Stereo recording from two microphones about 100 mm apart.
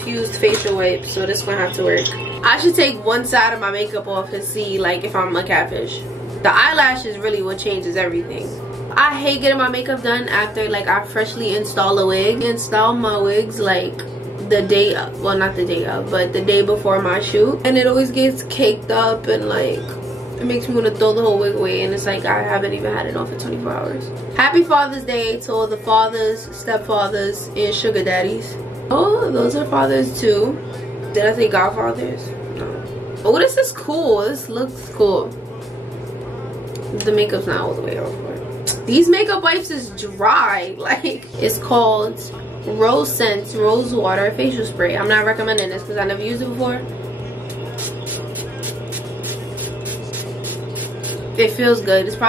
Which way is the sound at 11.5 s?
15° right (ahead or behind).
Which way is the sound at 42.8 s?
15° right (ahead or behind).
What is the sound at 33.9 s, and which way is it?
Speech, 15° right (ahead or behind).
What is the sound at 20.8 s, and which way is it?
Speech, 15° right (ahead or behind).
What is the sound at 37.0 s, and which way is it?
A woman's voice, 15° right (ahead or behind).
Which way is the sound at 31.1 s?
15° right (ahead or behind).